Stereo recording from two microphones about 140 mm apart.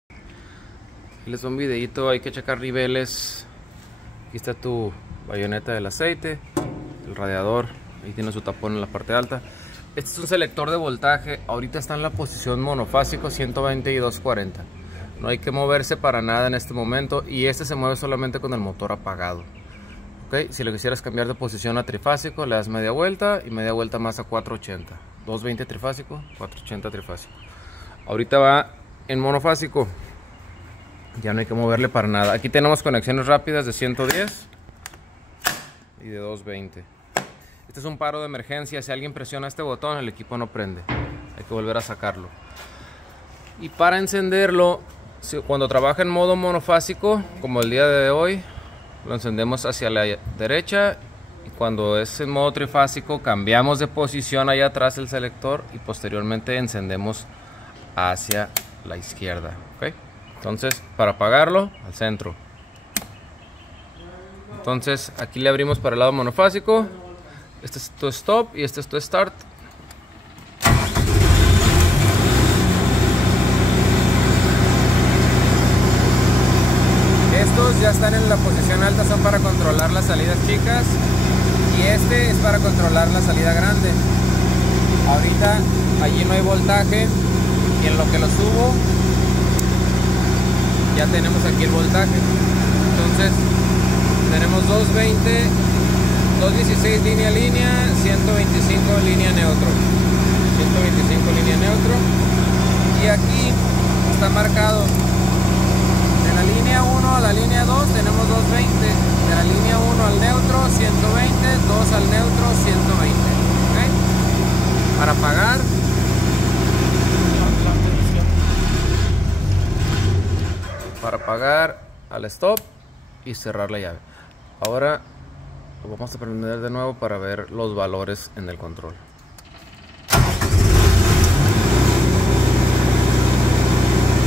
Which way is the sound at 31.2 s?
20° left (ahead or behind).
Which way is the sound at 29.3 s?
15° left (ahead or behind).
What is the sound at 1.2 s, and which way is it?
Speech, 10° left (ahead or behind).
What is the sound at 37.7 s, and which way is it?
Speech, 15° left (ahead or behind).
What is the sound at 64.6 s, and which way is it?
A man's voice, centre (ahead or behind).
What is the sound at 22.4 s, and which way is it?
Speech, 20° left (ahead or behind).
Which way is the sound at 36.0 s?
15° left (ahead or behind).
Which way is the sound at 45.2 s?
5° left (ahead or behind).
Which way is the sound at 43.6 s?
Centre (ahead or behind).